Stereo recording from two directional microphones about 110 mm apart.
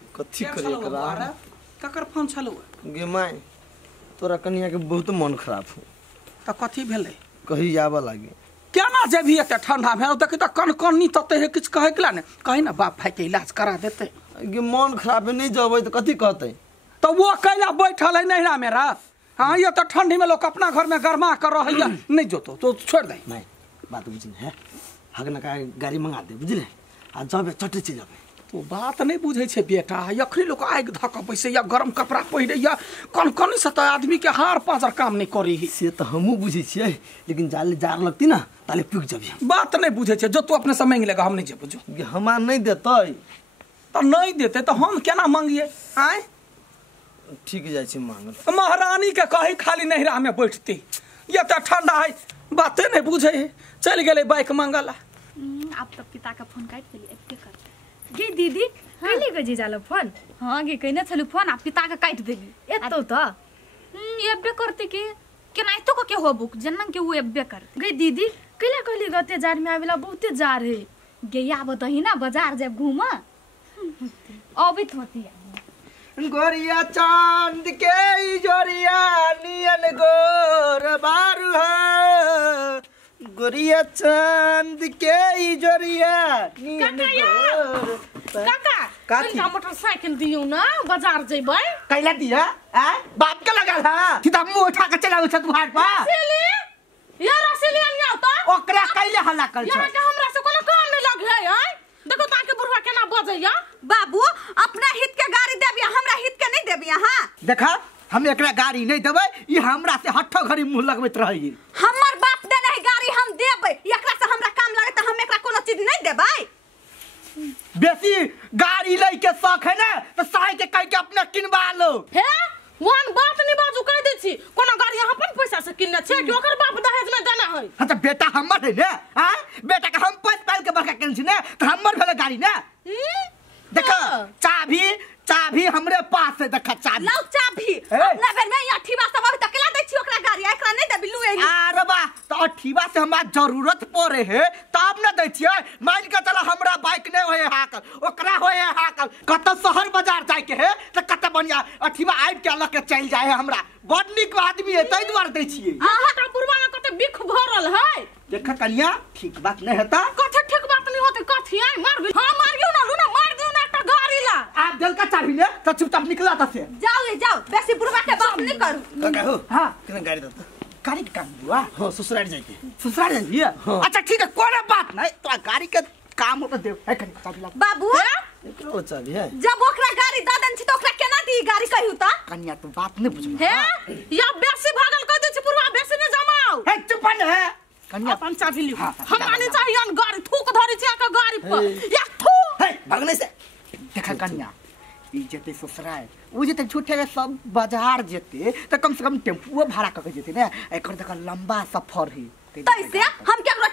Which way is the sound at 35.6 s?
20° left (ahead or behind).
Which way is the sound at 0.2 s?
5° left (ahead or behind).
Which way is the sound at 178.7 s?
25° left (ahead or behind).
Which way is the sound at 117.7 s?
15° left (ahead or behind).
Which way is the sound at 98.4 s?
5° left (ahead or behind).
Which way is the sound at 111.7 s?
Centre (ahead or behind).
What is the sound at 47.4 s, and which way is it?
A woman's voice, 15° left (ahead or behind).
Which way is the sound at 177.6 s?
5° right (ahead or behind).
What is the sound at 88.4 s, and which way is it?
Speech, 25° left (ahead or behind).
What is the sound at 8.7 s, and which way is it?
A man's voice, centre (ahead or behind).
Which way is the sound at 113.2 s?
Centre (ahead or behind).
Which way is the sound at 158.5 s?
15° left (ahead or behind).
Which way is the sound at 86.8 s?
50° left (ahead or behind).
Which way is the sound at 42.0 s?
15° left (ahead or behind).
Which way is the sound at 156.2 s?
15° left (ahead or behind).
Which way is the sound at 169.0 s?
25° left (ahead or behind).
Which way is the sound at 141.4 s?
10° left (ahead or behind).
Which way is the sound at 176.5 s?
15° left (ahead or behind).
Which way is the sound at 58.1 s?
15° left (ahead or behind).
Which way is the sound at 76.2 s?
10° left (ahead or behind).